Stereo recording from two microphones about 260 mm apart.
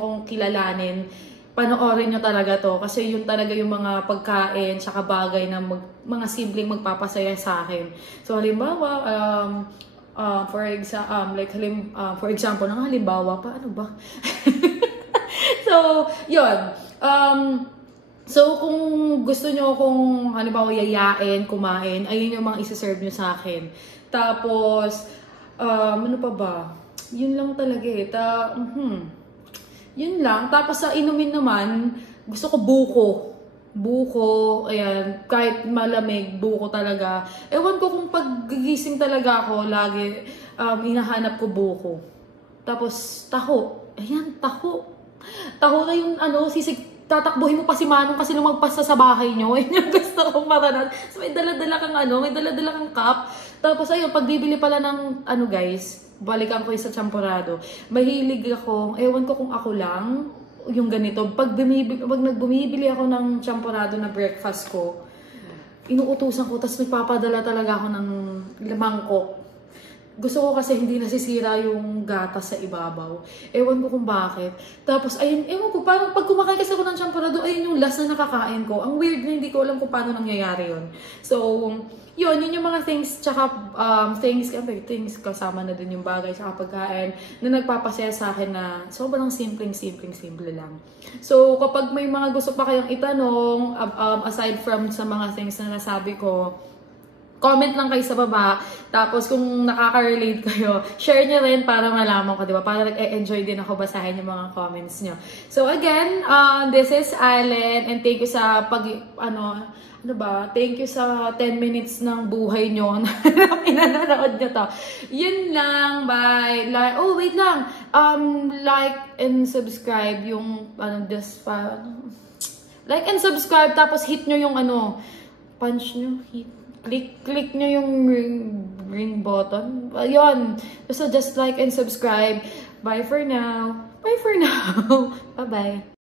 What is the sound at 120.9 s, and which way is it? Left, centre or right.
Speech, centre.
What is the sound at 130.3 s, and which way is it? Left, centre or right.
Speech, centre.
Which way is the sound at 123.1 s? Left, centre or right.
Centre.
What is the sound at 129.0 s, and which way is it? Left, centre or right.
A woman's voice, left.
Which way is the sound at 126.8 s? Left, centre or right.
Centre.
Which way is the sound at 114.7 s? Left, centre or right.
Centre.